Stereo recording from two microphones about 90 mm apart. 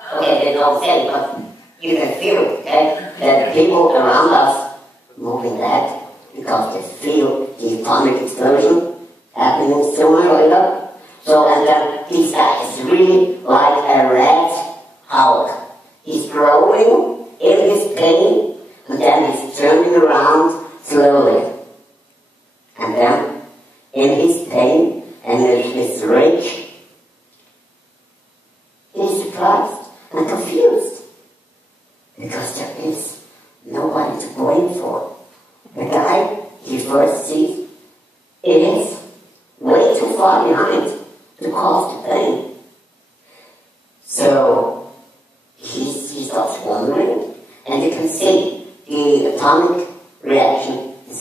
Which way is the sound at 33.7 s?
20° left (ahead or behind).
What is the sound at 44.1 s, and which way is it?
Speech, 20° left (ahead or behind).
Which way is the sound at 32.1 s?
20° left (ahead or behind).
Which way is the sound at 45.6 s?
20° left (ahead or behind).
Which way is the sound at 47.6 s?
20° left (ahead or behind).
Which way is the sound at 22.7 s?
20° left (ahead or behind).